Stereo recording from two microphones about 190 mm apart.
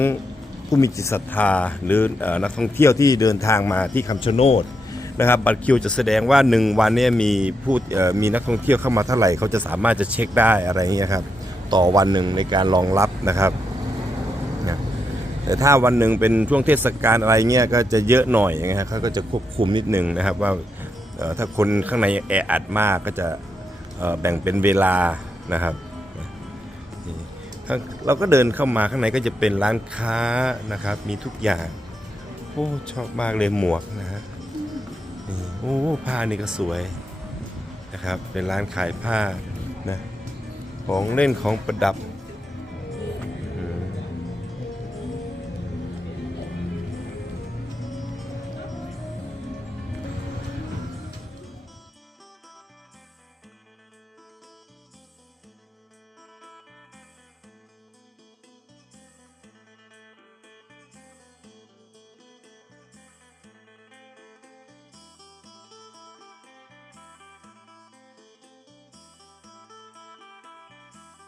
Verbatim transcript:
ผู้มีจิตศรัทธาหรือนักท่องเที่ยวที่เดินทางมาที่คำชะโนดนะครับบัตรคิวจะแสดงว่าหนึ่งวันนี้มีผู้มีนักท่องเที่ยวเข้ามาเท่าไหร่เขาจะสามารถจะเช็คได้อะไรเงี้ยครับต่อวันหนึ่งในการรองรับนะครับแต่ถ้าวันหนึ่งเป็นช่วงเทศกาลอะไรเงี้ยก็จะเยอะหน่อยอย่างเงี้ยเขาก็จะควบคุมนิดนึงนะครับว่าถ้าคนข้างในแออัดมากก็จะแบ่งเป็นเวลานะครับเราก็เดินเข้ามาข้างในก็จะเป็นร้านค้านะครับมีทุกอย่างโอ้ชอบมากเลยหมวกนะฮะโอ้ผ้านี่ก็สวยนะครับเป็นร้านขายผ้านะของเล่นของประดับ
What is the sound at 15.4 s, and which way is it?
A man's voice, 15° right (ahead or behind).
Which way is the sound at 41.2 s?
Centre (ahead or behind).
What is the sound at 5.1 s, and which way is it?
A man's voice, 10° left (ahead or behind).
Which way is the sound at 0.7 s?
15° left (ahead or behind).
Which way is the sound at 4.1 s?
30° left (ahead or behind).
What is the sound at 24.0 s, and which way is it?
A man's voice, 10° right (ahead or behind).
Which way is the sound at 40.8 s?
15° left (ahead or behind).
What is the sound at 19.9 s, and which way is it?
A man's voice, 10° right (ahead or behind).